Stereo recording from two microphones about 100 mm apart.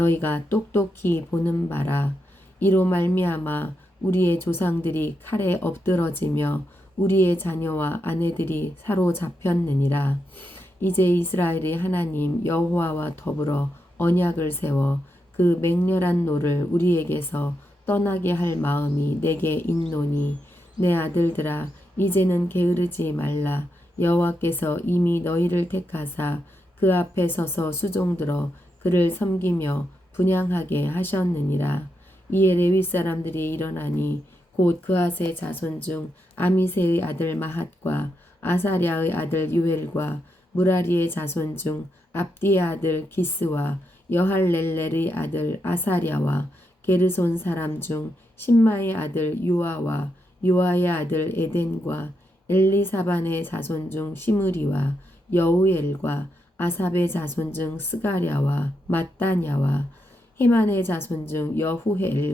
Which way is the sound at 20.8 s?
20° left (ahead or behind).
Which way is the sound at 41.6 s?
25° left (ahead or behind).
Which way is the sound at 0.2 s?
20° left (ahead or behind).